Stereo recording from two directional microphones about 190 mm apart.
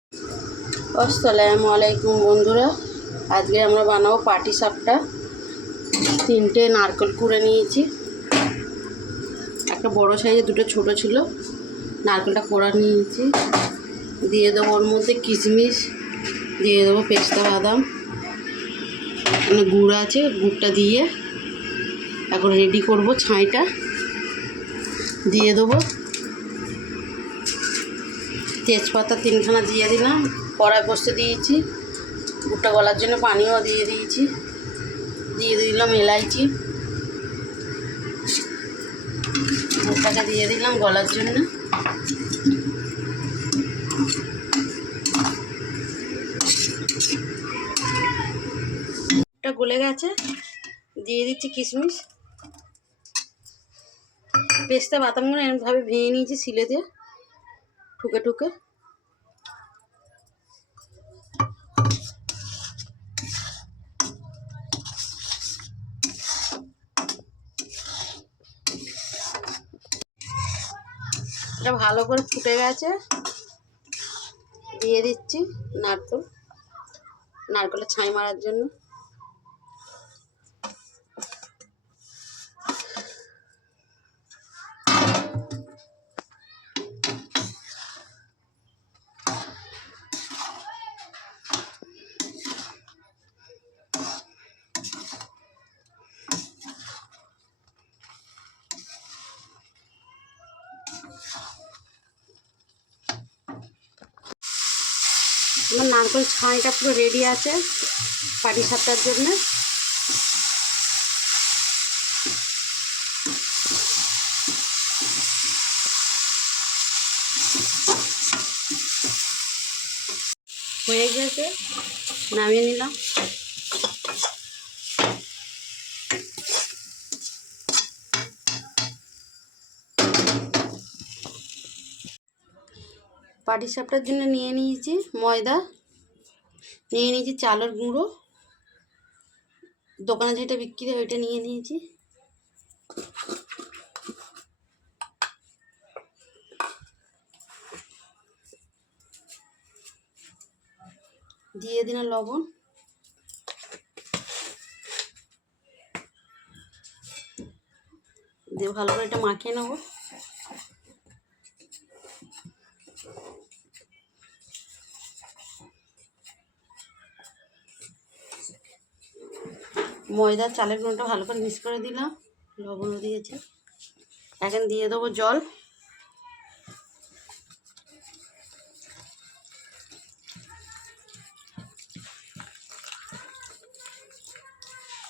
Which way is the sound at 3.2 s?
20° right (ahead or behind).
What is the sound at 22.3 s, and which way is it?
Speech, 45° right (ahead or behind).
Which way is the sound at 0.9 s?
15° right (ahead or behind).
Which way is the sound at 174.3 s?
30° right (ahead or behind).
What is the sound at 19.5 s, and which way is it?
Speech, 45° right (ahead or behind).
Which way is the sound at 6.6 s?
5° left (ahead or behind).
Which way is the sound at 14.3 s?
55° right (ahead or behind).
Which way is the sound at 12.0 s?
50° right (ahead or behind).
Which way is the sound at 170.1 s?
40° right (ahead or behind).